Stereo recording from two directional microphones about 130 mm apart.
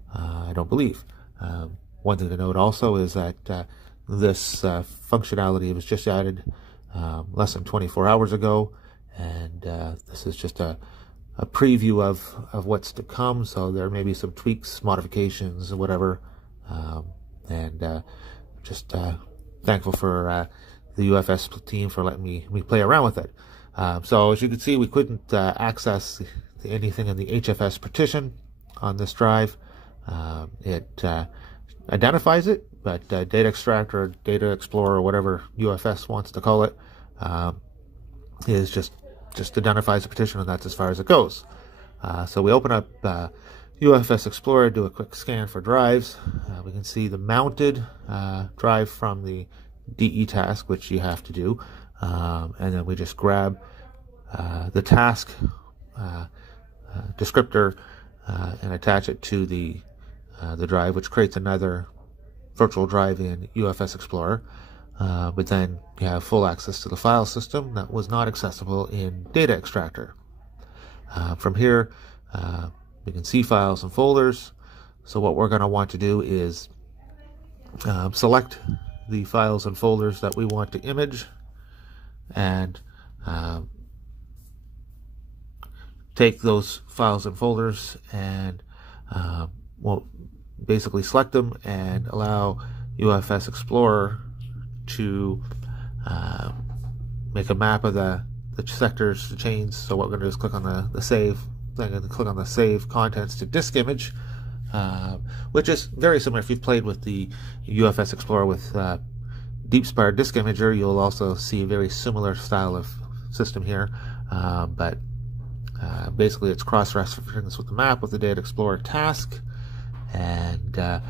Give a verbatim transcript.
Uh, I don't believe. Uh, one thing to note also is that uh, this uh, functionality was just added um, less than twenty-four hours ago, and uh, this is just a, a preview of, of what's to come, so there may be some tweaks, modifications, whatever, um, and uh, just uh, thankful for uh, the U F S team for letting me, me play around with it. Um, so as you can see, we couldn't uh, access anything in the H F S partition on this drive. Um, it uh, identifies it, but uh, Data Extractor, Data Explorer, whatever U F S wants to call it, um, is just just identifies the partition, and that's as far as it goes. Uh, so we open up uh, U F S Explorer, do a quick scan for drives. Uh, we can see the mounted uh, drive from the D E task, which you have to do, um, and then we just grab uh, the task uh, uh, descriptor uh, and attach it to the uh, the drive, which creates another virtual drive in U F S Explorer. Uh, but then you have full access to the file system that was not accessible in Data Extractor. Uh, from here, uh, we can see files and folders. So what we're going to want to do is uh, select the files and folders that we want to image, and uh, take those files and folders and uh, we'll basically select them and allow U F S Explorer to uh, make a map of the, the sectors, the chains. So what we're going to do is click on the, the save thing and click on the save contents to disk image, uh, which is very similar. If you've played with the U F S Explorer with uh, DeepSpire Disk Imager, you'll also see a very similar style of system here, uh, but uh, basically it's cross-referenced with the map with the Data Explorer task, and uh,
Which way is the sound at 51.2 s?
25° right (ahead or behind).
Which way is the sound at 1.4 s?
45° right (ahead or behind).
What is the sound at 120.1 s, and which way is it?
Speech, 30° right (ahead or behind).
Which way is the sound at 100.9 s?
25° right (ahead or behind).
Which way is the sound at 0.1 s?
45° right (ahead or behind).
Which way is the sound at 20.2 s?
40° right (ahead or behind).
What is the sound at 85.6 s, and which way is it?
A man's voice, 15° right (ahead or behind).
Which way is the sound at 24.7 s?
35° right (ahead or behind).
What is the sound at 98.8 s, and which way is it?
Speech, 30° right (ahead or behind).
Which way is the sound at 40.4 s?
25° right (ahead or behind).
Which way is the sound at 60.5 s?
30° right (ahead or behind).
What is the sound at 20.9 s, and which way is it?
Speech, 30° right (ahead or behind).